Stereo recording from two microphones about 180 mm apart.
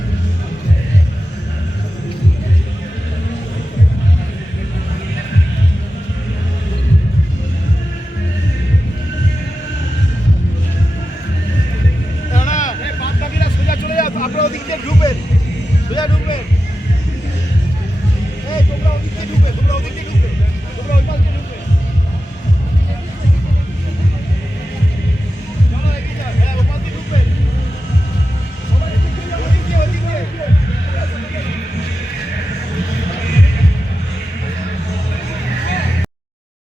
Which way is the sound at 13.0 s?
60° left (ahead or behind).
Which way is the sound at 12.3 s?
45° left (ahead or behind).